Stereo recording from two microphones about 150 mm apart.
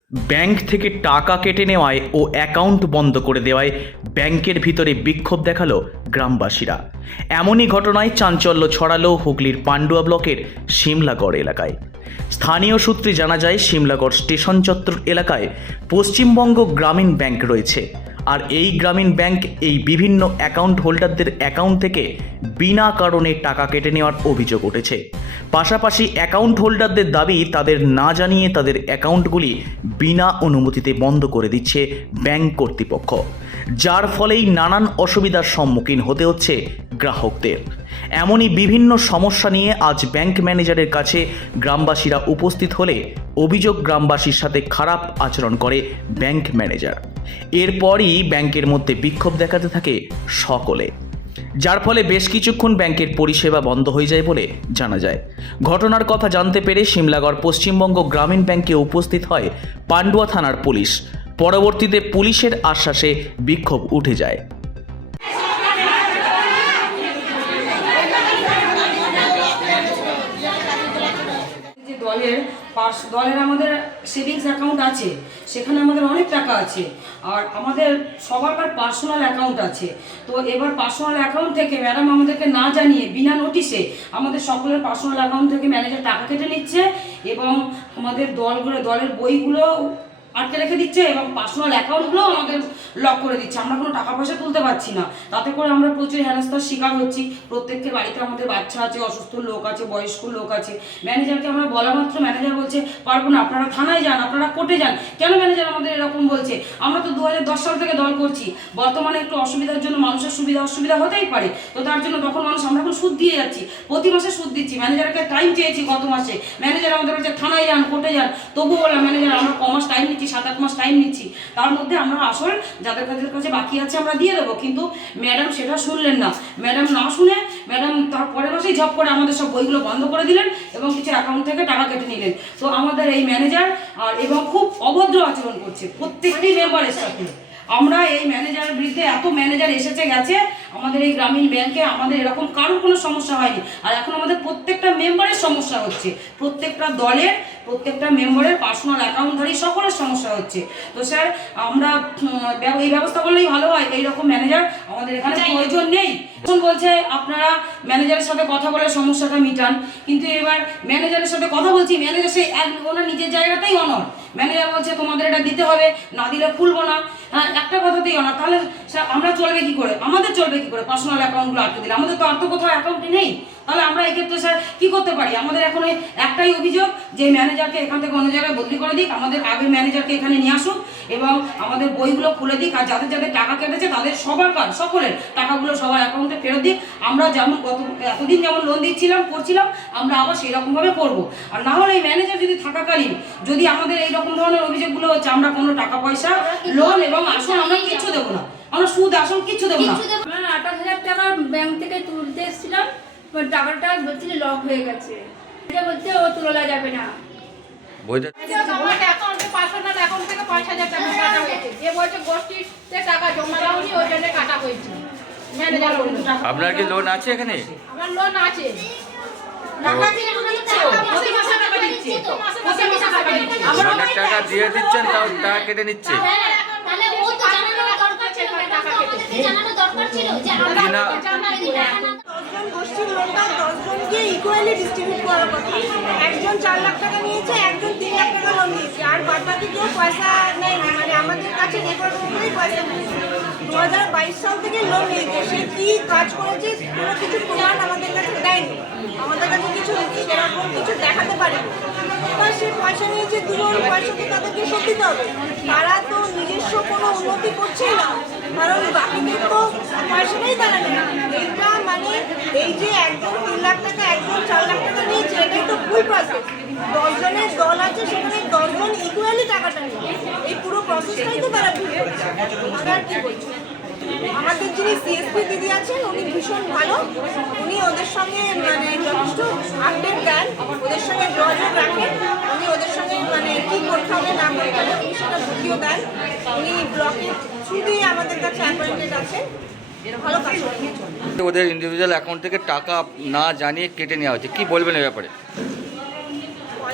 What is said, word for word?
Bank থেকে টাকা কেটে নেওয়ায় ও অ্যাকাউন্ট বন্ধ করে দেওয়ায় ব্যাংকের ভিতরে বিক্ষোভ দেখালো গ্রামবাসীরা। এমনই ঘটনায় চাঞ্চল্য ছড়ালো হুগলির পান্ডুয়া ব্লকের শিমলাগড় এলাকায়। স্থানীয় সূত্রে জানা যায়, শিমলাগড় স্টেশন চত্বর এলাকায় পশ্চিমবঙ্গ গ্রামীণ ব্যাংক রয়েছে। আর এই গ্রামীণ ব্যাংক এই বিভিন্ন অ্যাকাউন্ট হোল্ডারদের অ্যাকাউন্ট থেকে বিনা কারণে টাকা কেটে নেওয়ার অভিযোগ উঠেছে। পাশাপাশি অ্যাকাউন্ট হোল্ডারদের দাবি, তাদের না জানিয়ে তাদের অ্যাকাউন্টগুলি বিনা অনুমতিতে বন্ধ করে দিচ্ছে ব্যাংক কর্তৃপক্ষ, যার ফলেই নানান অসুবিধার সম্মুখীন হতে হচ্ছে গ্রাহকদের। এমনই বিভিন্ন সমস্যা নিয়ে আজ ব্যাংক ম্যানেজারের কাছে গ্রামবাসীরা উপস্থিত হলে অভিযোগ, গ্রামবাসীর সাথে খারাপ আচরণ করে ব্যাংক ম্যানেজার। এরপরই ব্যাংকের মধ্যে বিক্ষোভ দেখাতে থাকে সকলে, যার ফলে বেশ কিছুক্ষণ ব্যাংকের পরিষেবা বন্ধ হয়ে যায় বলে জানা যায়। ঘটনার কথা জানতে পেরে শিমলাগড় পশ্চিমবঙ্গ গ্রামীণ ব্যাংকে উপস্থিত হয় পান্ডুয়া থানার পুলিশ। পরবর্তীতে পুলিশের আশ্বাসে বিক্ষোভ উঠে যায়। দলের পাস দলের আমাদের সেভিংস অ্যাকাউন্ট আছে, সেখানে আমাদের অনেক টাকা আছে, আর আমাদের সবার পার্সোনাল অ্যাকাউন্ট আছে। তো এবার পার্সোনাল অ্যাকাউন্ট থেকে ম্যাডাম আমাদেরকে না জানিয়ে বিনা নোটিশে আমাদের সকলের পার্সোনাল অ্যাকাউন্ট থেকে ম্যানেজার টাকা কেটে নিচ্ছে এবং আমাদের দলগুলো দলের বইগুলো আটকে রেখে দিচ্ছে এবং পার্সোনাল অ্যাকাউন্টগুলো আমাদের লক করে দিচ্ছে। আমরা কোনো টাকা পয়সা তুলতে পারছি না, তাতে করে আমরা প্রচুর হেনস্থার শিকার হচ্ছি। প্রত্যেকের বাড়িতে আমাদের বাচ্চা আছে, অসুস্থ লোক আছে, বয়স্ক লোক আছে। ম্যানেজারকে আমরা বলা মাত্র ম্যানেজার বলছে পারবো না, আপনারা থানায় যান, আপনারা কোর্টে যান। কেন ম্যানেজার আমাদের এরকম বলছে? আমরা তো দু হাজার দশ সাল থেকে দল করছি। বর্তমানে একটু অসুবিধার জন্য মানুষের সুবিধা অসুবিধা হতেই পারে, তো তার জন্য তখন মানুষ আমরা এখন সুদ দিয়ে যাচ্ছি, প্রতি মাসে সুদ দিচ্ছি। ম্যানেজারকে টাইম চেয়েছি গত মাসে, ম্যানেজার আমাদের বলছে থানায় যান, কোর্টে যান। তবু বললাম ম্যানেজার আমরা ক মাস টাইম নিচ্ছি, সাত আট মাস টাইম নিচ্ছি, তার মধ্যে আমরা আসল যাদের কাছে কাছে বাকি আছে আমরা দিয়ে দেবো। কিন্তু ম্যাডাম সেটা শুনলেন না। ম্যাডাম না শুনে ম্যাডাম তার পরের মাসেই ঝপ করে আমাদের সব বইগুলো বন্ধ করে দিলেন এবং কিছু অ্যাকাউন্ট থেকে টাকা কেটে নিলেন। তো আমাদের এই ম্যানেজার আর এবং খুব অভদ্র আচরণ করছে প্রত্যেকটি মেম্বারের সাথে। আমরা এই ম্যানেজারের বিরুদ্ধে, এত ম্যানেজার এসেছে গেছে আমাদের এই গ্রামীণ ব্যাংকে, আমাদের এরকম কারোর কোনো সমস্যা হয়নি। আর এখন আমাদের প্রত্যেকটা মেম্বারের সমস্যা হচ্ছে, প্রত্যেকটা দলের প্রত্যেকটা মেম্বারের পার্সোনাল অ্যাকাউন্ট ধরেই সকলের সমস্যা হচ্ছে। তো স্যার আমরা এই ব্যবস্থা করলেই ভালো হয়। এইরকম ম্যানেজার আমাদের এখানে প্রয়োজন নেই। এখন বলছে আপনারা ম্যানেজারের সাথে কথা বলে সমস্যাটা মিটান, কিন্তু এবার ম্যানেজারের সাথে কথা বলছি, ম্যানেজার সেই ওনার নিজের জায়গাতেই অনড়। ম্যানেজার বলছে তোমাদের এটা দিতে হবে, না দিলে খুলবো না। হ্যাঁ, একটা কথাতেই অনড়। তাহলে আমরা চলবে কি করে? আমাদের চলবে কি করে? পার্সোনাল অ্যাকাউন্টগুলো আটকে দিলে আমাদের তো আর তো কোথাও অ্যাকাউন্টই নেই। তাহলে আমরা এক্ষেত্রে স্যার কী করতে পারি? আমাদের এখন একটাই অভিযোগ যে ম্যানেজারকে এখান থেকে অন্য জায়গায় বদলি করে দিক, আমাদের আগের ম্যানেজারকে এখানে নিয়ে আসুক এবং আমাদের বইগুলো খুলে দিক। আর যাদের যাদের টাকা কেটেছে তাদের সবার কাজ সকলের টাকাগুলো সবার অ্যাকাউন্টে ফেরত দিক। আমরা যেমন গত এতদিন যেমন লোন দিচ্ছিলাম করছিলাম, আমরা আবার সেই রকমভাবে করবো। আর না হলে এই ম্যানেজার যদি থাকাকালীন যদি আমাদের এইরকম ধরনের অভিযোগগুলো হচ্ছে, আমরা কোনো টাকা পয়সা লোন এবং আসল আমরা কিচ্ছু দেবো না, আমরা সুদ আসল কিচ্ছু দেবো না। আঠাশ হাজার টাকা ব্যাংক থেকে তুলতে এসেছিলাম, টাকাটা বলছিল লক হয়ে গেছে, বলছে ও তোলা যাবে না। পাঁচ হাজার টাকা কাটা হয়েছে, যে বলছে গোষ্ঠীতে টাকা জমা দাওনি ওই জন্য কাটা হয়েছে। আপনার কি লোন আছে এখানে? আমার লোন আছে। টাকা দিয়ে দিচ্ছেন তাও টাকা কেটে নিচ্ছে। একজন চার লাখ টাকা নিয়েছে, একজন তিন লাখ টাকা লোন দিয়েছে, আর বাদ বাকি কেউ পয়সা নেয়নি। মানে আমাদের কাছে রেকর্ড অনুযায়ী পয়সা নিয়েছে। দু হাজার বাইশ সাল থেকে লোন নিয়েছে, সে কি কাজ করেছে কোনো কিছু প্রমাণ আমাদের কাছে দেয়নি, আমাদের কাছে কিছু সেরকম কিছু দেখাতে পারেনি। এবার সে পয়সা নিয়েছে, দুজন পয়সা তো তাদেরকে শোধ দিতে হবে। তারা তো নিজস্ব কোনো উন্নতি করছেই না, কারণ বাকিদের তো পয়সা নেই, তারা নেই। এটা মানে এই যে একজন তিন লাখ টাকা একজন চার লাখ টাকা নিয়েছে, এটাই তো ভুল প্রসেস। দশজনের দল আছে, সেখানে দশজন ইকুয়ালি টাকাটা নেই, এই পুরো প্রসেসটাই তো তারা ভুল করছে। আর কি বলছে, আমাদের যিনি সিএসপি দিদি আছেন উনি ভীষণ ভালো, উনি ওদের সঙ্গে মানে যথেষ্ট আপডেট দেন, ওদের সঙ্গে যোগাযোগ রাখেন, উনি ওদের সঙ্গে মানে কী করতে হবে না করতে হবে উনি সেটা বুঝিয়েও দেন। উনি ব্লকের থ্রুতেই আমাদের কাছে অ্যাপয়েন্টেড আছেন, ভালো কাজ করেন। ওদের ইন্ডিভিজুয়াল অ্যাকাউন্ট থেকে টাকা না জানিয়ে কেটে নেওয়া হচ্ছে, কি বলবেন এই ব্যাপারে?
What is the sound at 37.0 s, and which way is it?
A man's voice, 30° left (ahead or behind).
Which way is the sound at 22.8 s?
15° left (ahead or behind).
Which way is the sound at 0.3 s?
10° left (ahead or behind).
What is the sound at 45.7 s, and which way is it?
A man's voice, 25° left (ahead or behind).